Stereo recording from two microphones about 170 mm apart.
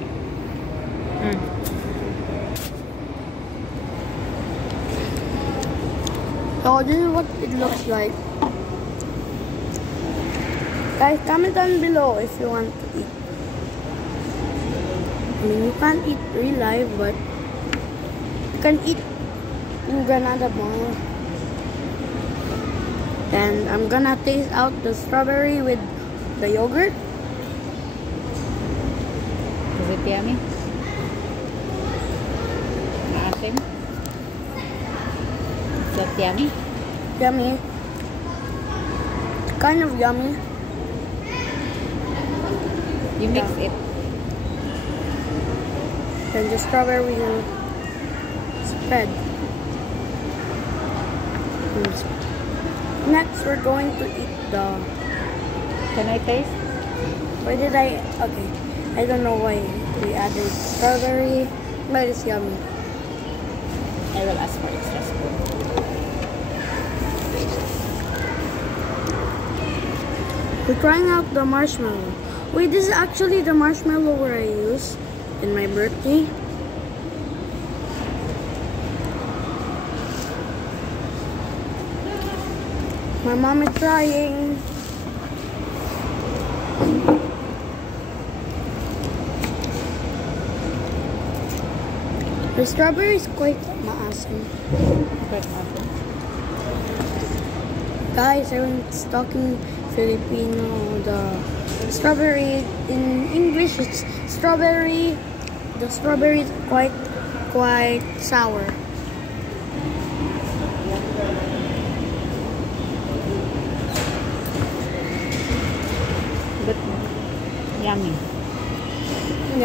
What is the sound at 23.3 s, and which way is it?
Speech, 15° right (ahead or behind).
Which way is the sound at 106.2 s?
15° right (ahead or behind).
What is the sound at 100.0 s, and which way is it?
Speech, 15° right (ahead or behind).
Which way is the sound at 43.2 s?
40° right (ahead or behind).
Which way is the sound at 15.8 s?
15° right (ahead or behind).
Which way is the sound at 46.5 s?
15° right (ahead or behind).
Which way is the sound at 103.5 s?
20° right (ahead or behind).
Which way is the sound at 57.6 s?
10° right (ahead or behind).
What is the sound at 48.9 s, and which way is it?
Speech, 15° right (ahead or behind).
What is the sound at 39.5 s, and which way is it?
Speech, 15° right (ahead or behind).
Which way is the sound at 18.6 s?
15° right (ahead or behind).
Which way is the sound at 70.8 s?
15° right (ahead or behind).